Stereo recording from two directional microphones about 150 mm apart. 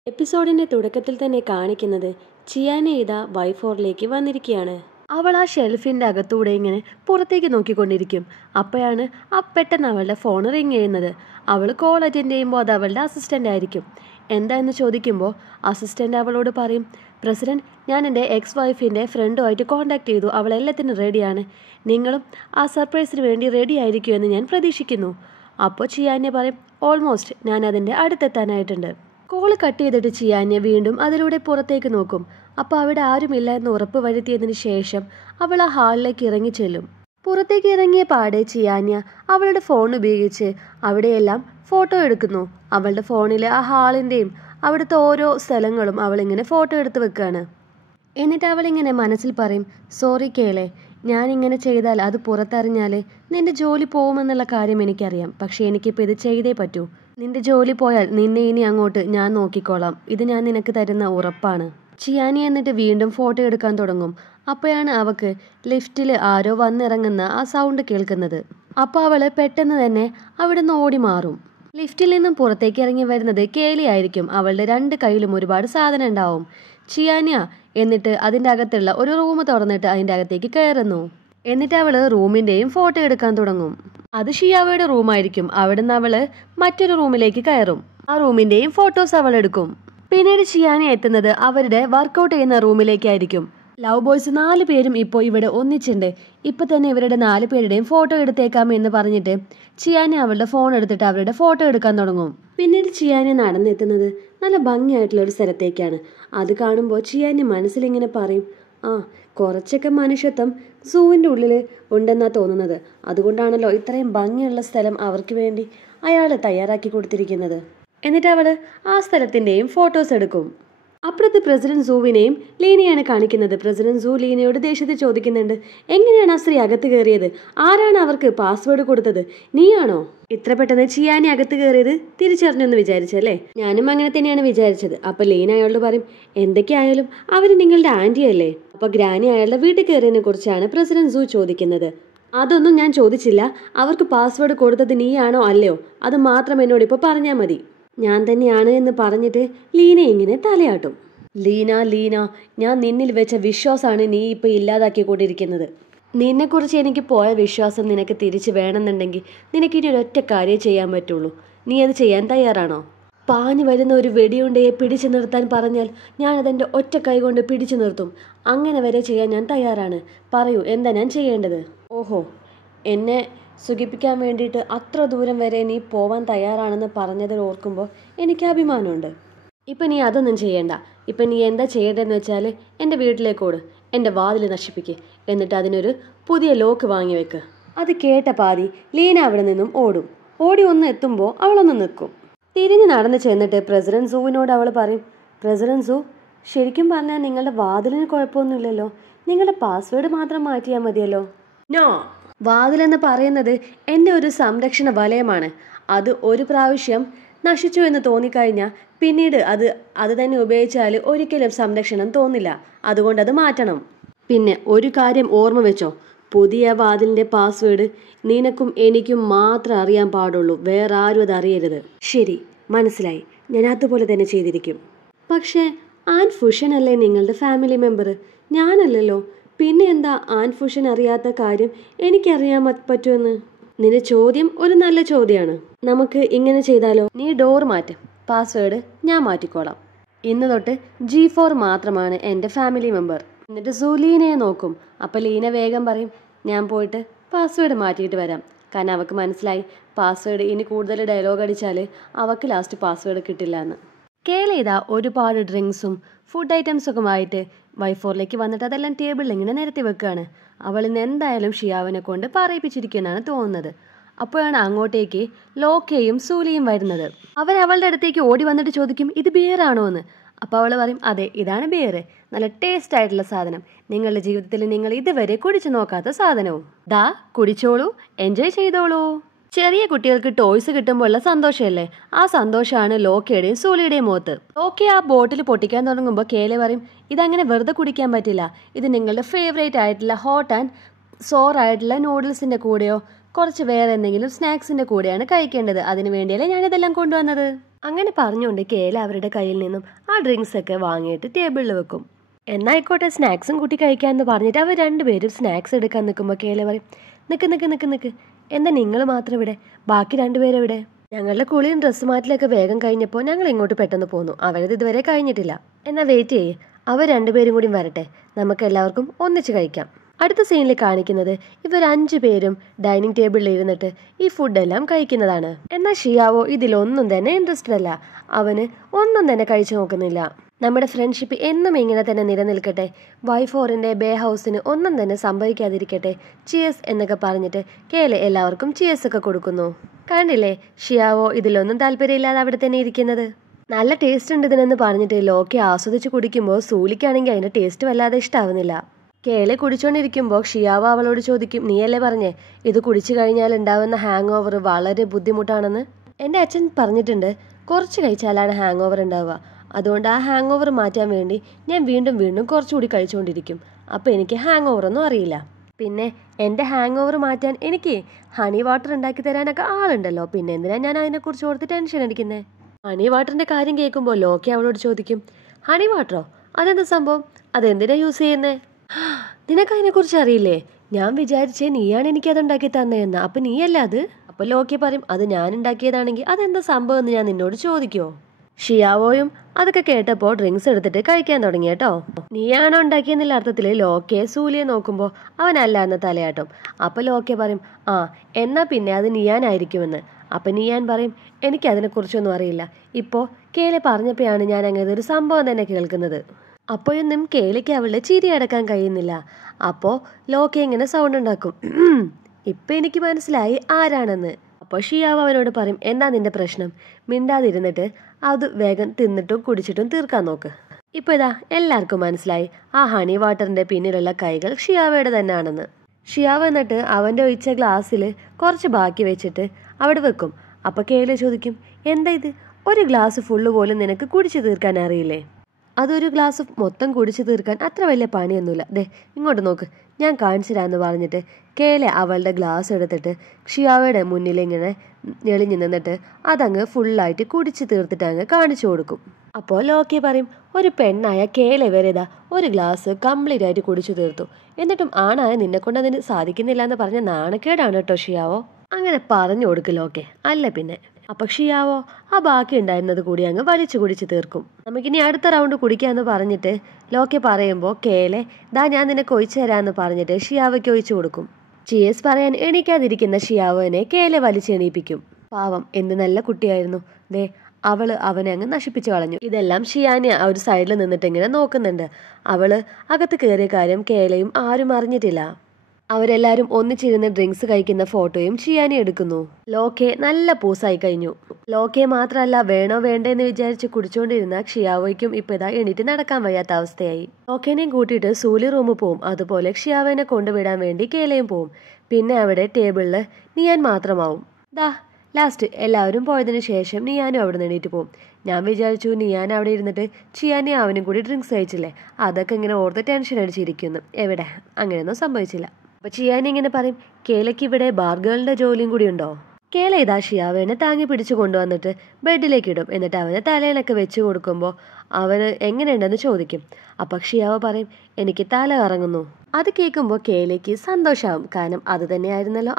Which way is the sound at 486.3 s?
30° right (ahead or behind).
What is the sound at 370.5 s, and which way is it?
Speech, 25° right (ahead or behind).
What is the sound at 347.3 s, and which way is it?
A woman's voice, 25° right (ahead or behind).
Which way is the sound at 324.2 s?
30° right (ahead or behind).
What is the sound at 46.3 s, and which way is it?
Speech, 20° right (ahead or behind).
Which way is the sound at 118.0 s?
50° right (ahead or behind).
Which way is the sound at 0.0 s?
35° right (ahead or behind).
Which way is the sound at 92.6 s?
40° right (ahead or behind).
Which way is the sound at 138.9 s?
40° right (ahead or behind).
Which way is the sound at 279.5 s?
35° right (ahead or behind).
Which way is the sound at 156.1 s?
60° right (ahead or behind).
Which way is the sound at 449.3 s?
50° right (ahead or behind).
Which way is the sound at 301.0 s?
20° right (ahead or behind).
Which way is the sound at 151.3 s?
50° right (ahead or behind).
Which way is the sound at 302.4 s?
35° right (ahead or behind).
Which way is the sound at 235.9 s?
40° right (ahead or behind).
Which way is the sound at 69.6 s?
35° right (ahead or behind).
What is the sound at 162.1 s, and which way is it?
A woman's voice, 60° right (ahead or behind).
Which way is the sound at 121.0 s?
30° right (ahead or behind).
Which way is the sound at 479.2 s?
40° right (ahead or behind).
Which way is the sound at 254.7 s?
25° right (ahead or behind).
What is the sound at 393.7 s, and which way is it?
A woman's voice, 25° right (ahead or behind).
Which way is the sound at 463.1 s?
30° right (ahead or behind).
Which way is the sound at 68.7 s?
40° right (ahead or behind).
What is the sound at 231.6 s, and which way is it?
A woman's voice, 45° right (ahead or behind).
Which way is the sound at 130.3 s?
50° right (ahead or behind).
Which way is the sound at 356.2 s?
45° right (ahead or behind).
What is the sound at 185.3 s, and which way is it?
A woman's voice, 35° right (ahead or behind).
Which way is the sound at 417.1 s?
25° right (ahead or behind).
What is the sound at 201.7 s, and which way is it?
A woman's voice, 60° right (ahead or behind).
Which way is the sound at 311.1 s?
35° right (ahead or behind).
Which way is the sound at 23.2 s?
35° right (ahead or behind).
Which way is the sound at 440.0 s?
30° right (ahead or behind).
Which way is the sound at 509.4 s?
25° right (ahead or behind).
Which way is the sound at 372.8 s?
50° right (ahead or behind).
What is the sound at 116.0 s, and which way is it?
A woman's voice, 30° right (ahead or behind).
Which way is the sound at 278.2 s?
20° right (ahead or behind).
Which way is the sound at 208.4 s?
55° right (ahead or behind).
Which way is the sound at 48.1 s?
35° right (ahead or behind).